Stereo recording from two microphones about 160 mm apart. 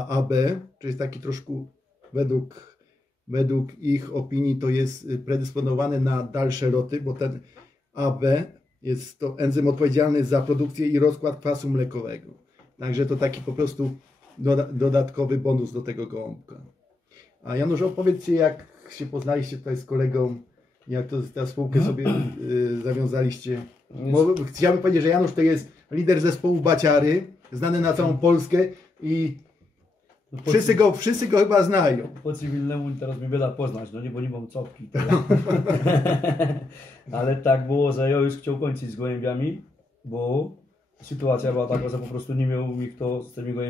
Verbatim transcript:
A B, to jest taki troszkę według, według ich opinii to jest predysponowany na dalsze loty, bo ten A B jest to enzym odpowiedzialny za produkcję i rozkład kwasu mlekowego. Także to taki po prostu dodatkowy bonus do tego gołąbka. A Janusz, opowiedzcie, jak się poznaliście tutaj z kolegą, jak to tę spółkę sobie y, zawiązaliście. Bo chciałbym powiedzieć, że Janusz to jest lider zespołu Baciary, znany na całą Polskę i no po, wszyscy, go, wszyscy go chyba znają. Po cywilnemu teraz mnie wiele poznać, no nie, bo nie mam copki. Ale tak było, że ja już chciał kończyć z gołębiami, bo sytuacja była taka, że po prostu nie miał mi kto z tymi gołębiami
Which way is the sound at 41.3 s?
15° left (ahead or behind).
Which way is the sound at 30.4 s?
25° right (ahead or behind).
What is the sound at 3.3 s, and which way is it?
Speech, 20° right (ahead or behind).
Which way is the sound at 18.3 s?
10° right (ahead or behind).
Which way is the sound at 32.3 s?
15° left (ahead or behind).